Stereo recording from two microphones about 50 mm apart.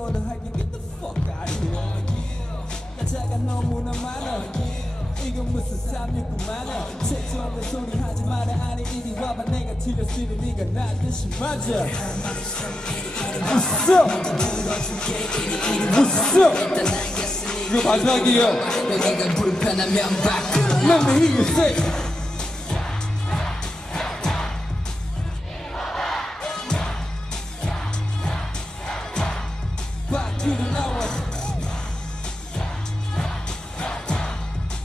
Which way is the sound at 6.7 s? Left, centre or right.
Centre.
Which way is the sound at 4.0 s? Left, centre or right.
Centre.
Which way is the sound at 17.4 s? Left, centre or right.
Centre.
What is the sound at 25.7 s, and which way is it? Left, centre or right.
Crowd, centre.